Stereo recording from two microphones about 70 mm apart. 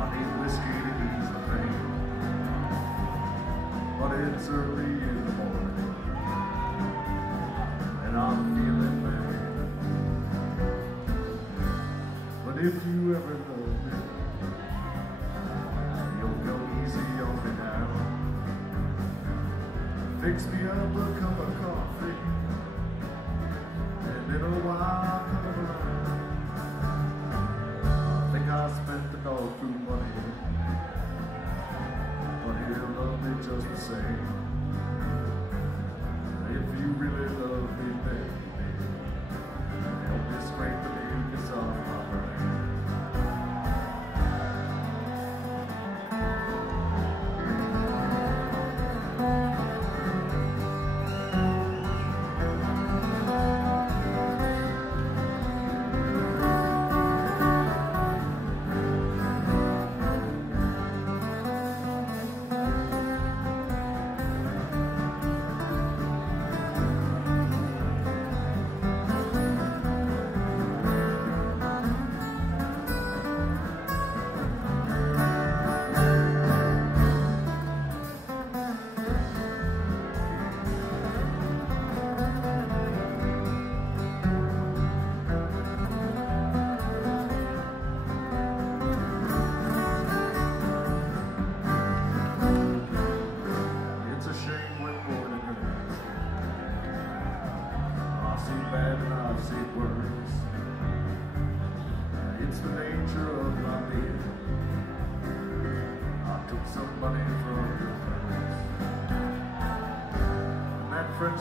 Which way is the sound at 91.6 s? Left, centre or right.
Left.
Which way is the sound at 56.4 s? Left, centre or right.
Right.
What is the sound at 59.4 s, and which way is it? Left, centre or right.
Music, right.